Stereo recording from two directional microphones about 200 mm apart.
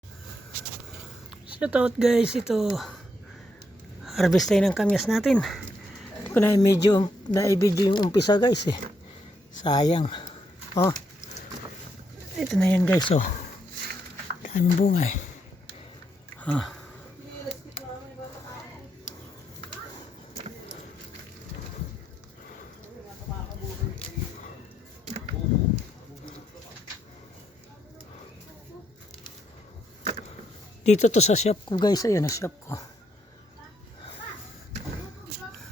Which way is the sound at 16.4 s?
5° left (ahead or behind).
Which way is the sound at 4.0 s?
Centre (ahead or behind).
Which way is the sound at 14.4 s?
45° left (ahead or behind).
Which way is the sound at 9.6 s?
20° left (ahead or behind).